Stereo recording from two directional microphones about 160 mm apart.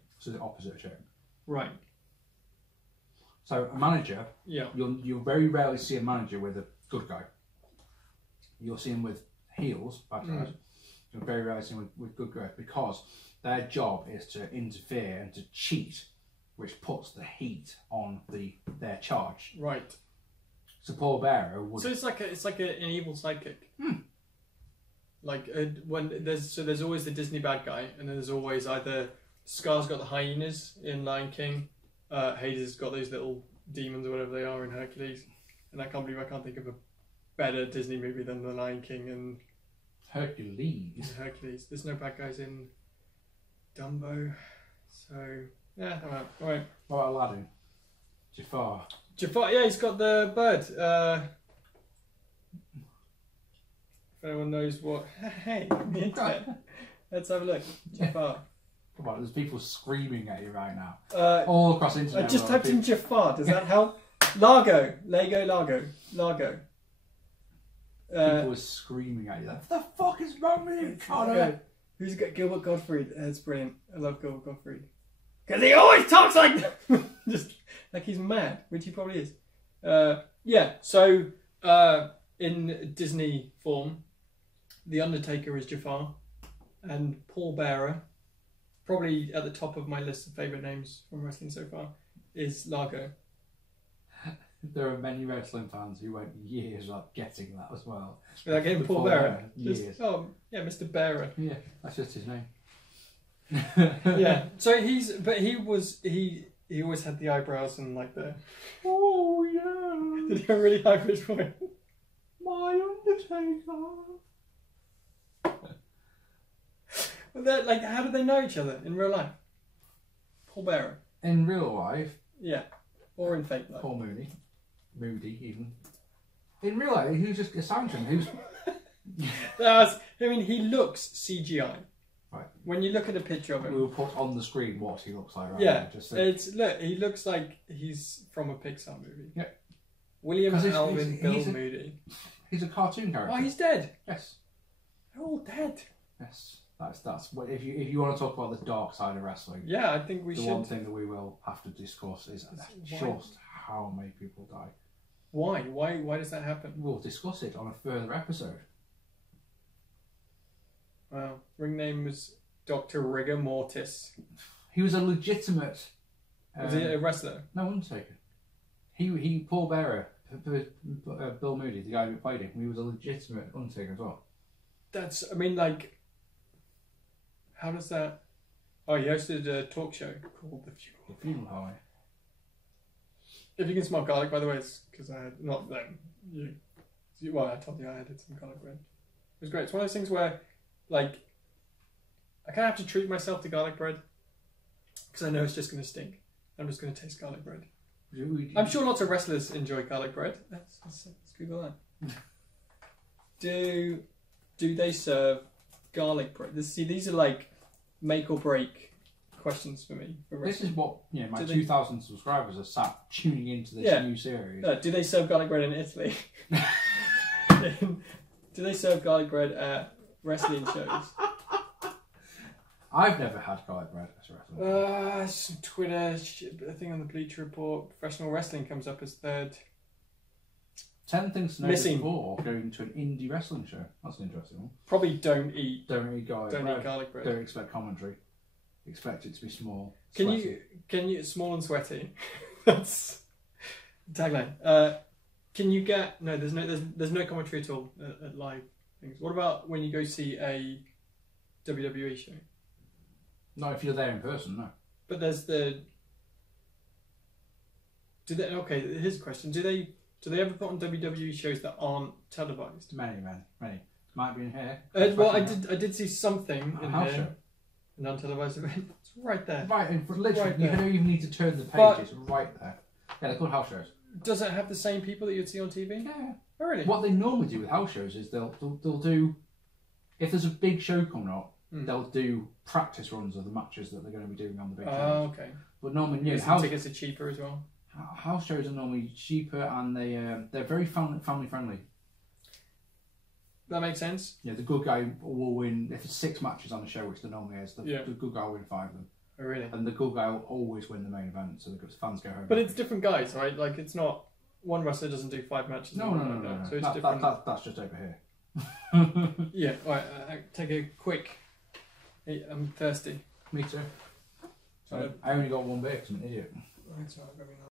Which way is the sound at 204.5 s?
15° left (ahead or behind).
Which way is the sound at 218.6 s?
15° left (ahead or behind).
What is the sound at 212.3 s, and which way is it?
Speech, 30° right (ahead or behind).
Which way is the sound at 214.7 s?
15° left (ahead or behind).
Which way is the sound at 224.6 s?
10° left (ahead or behind).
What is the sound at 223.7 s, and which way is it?
Speech, 20° right (ahead or behind).